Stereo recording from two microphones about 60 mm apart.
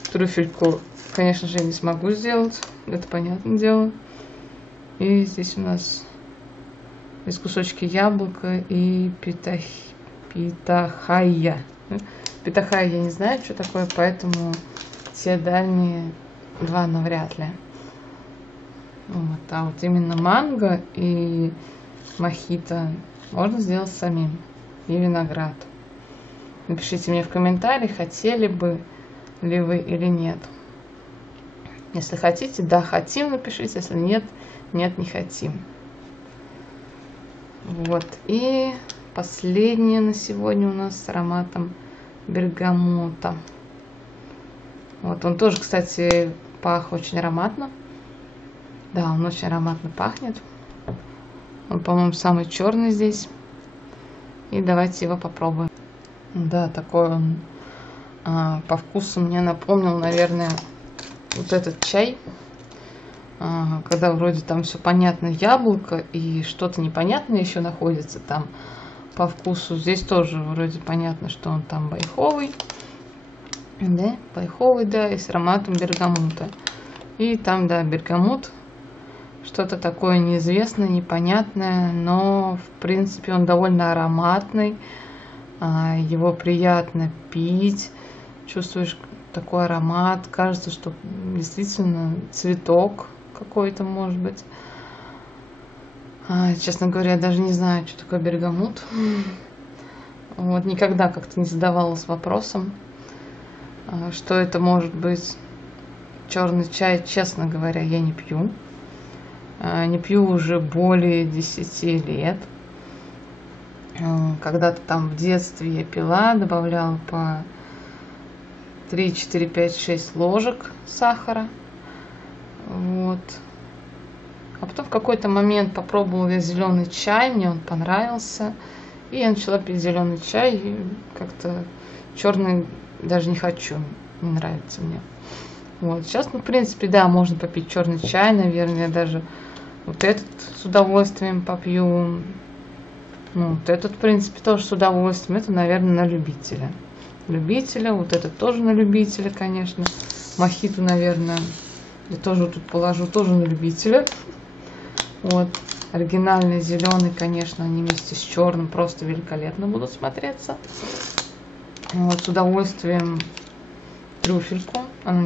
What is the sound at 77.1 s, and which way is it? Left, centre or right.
A woman's voice, centre.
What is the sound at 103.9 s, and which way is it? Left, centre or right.
Speech, centre.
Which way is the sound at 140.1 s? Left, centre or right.
Left.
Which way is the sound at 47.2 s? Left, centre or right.
Left.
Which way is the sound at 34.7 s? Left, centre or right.
Left.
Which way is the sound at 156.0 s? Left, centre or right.
Left.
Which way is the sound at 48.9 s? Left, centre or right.
Left.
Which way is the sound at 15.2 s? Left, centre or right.
Left.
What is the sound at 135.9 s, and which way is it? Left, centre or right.
A woman's voice, centre.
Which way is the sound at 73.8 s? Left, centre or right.
Centre.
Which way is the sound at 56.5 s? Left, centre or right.
Left.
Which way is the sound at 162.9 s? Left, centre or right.
Centre.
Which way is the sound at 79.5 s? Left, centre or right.
Left.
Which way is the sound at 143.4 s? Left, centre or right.
Left.